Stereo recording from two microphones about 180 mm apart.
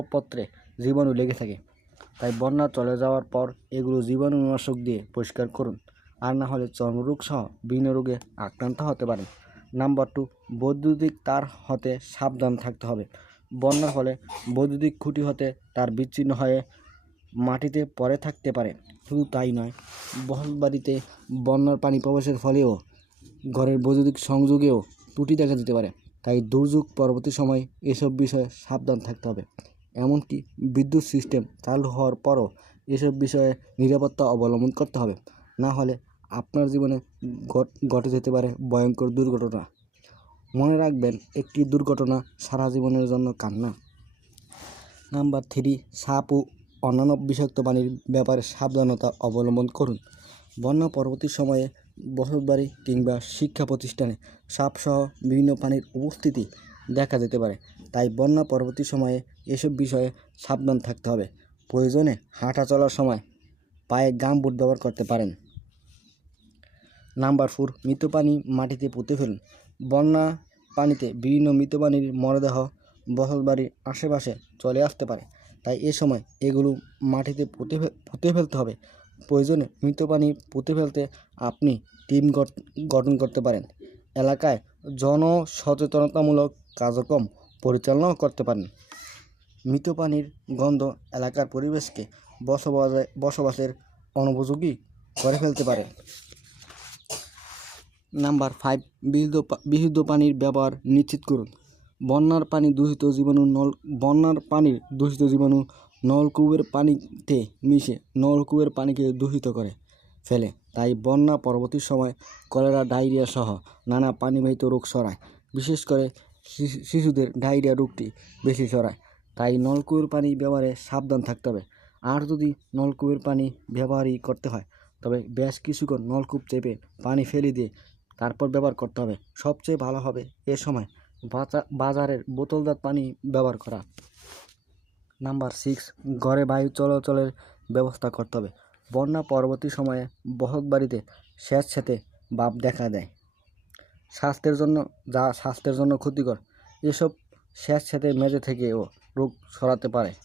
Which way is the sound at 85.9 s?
30° right (ahead or behind).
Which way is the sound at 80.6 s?
35° right (ahead or behind).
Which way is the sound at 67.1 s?
25° right (ahead or behind).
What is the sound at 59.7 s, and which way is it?
Speech, 35° right (ahead or behind).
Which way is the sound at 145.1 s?
30° right (ahead or behind).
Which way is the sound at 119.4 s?
25° right (ahead or behind).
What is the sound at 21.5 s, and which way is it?
Speech, 40° right (ahead or behind).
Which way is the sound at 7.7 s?
15° right (ahead or behind).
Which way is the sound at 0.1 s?
10° right (ahead or behind).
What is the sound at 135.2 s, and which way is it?
Speech, 20° right (ahead or behind).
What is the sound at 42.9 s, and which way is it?
Speech, 40° right (ahead or behind).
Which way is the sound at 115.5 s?
35° right (ahead or behind).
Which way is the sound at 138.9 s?
20° right (ahead or behind).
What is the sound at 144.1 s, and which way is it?
Speech, 20° right (ahead or behind).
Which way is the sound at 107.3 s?
45° right (ahead or behind).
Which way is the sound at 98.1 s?
20° right (ahead or behind).